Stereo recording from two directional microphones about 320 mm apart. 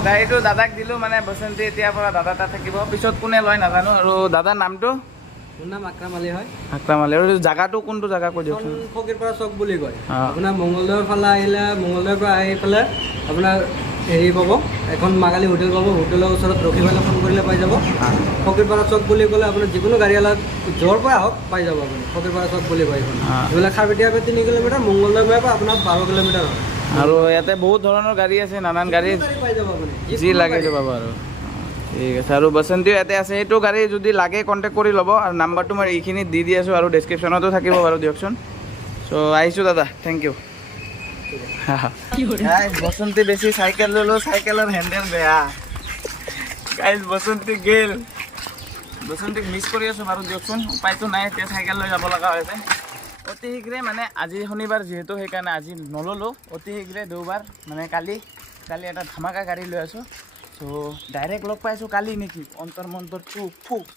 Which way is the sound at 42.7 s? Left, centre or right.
Centre.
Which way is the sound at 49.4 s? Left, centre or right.
Centre.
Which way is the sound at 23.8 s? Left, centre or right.
Centre.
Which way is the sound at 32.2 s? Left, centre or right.
Centre.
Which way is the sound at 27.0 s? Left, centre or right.
Centre.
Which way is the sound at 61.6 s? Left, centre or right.
Centre.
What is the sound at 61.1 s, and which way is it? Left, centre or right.
Speech, centre.